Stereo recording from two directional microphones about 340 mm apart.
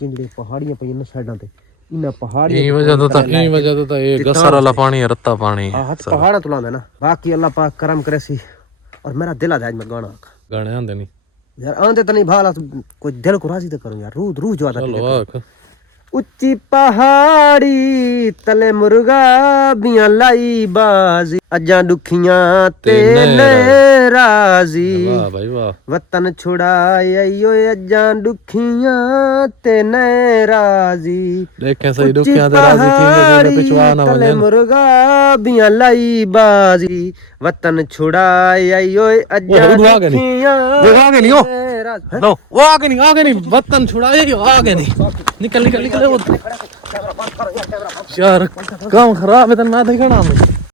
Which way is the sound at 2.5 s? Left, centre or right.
Centre.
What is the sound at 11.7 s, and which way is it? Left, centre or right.
Speech, left.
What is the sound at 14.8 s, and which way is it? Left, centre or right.
Speech, centre.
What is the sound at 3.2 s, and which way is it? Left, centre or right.
Speech, centre.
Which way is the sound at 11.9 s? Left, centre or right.
Centre.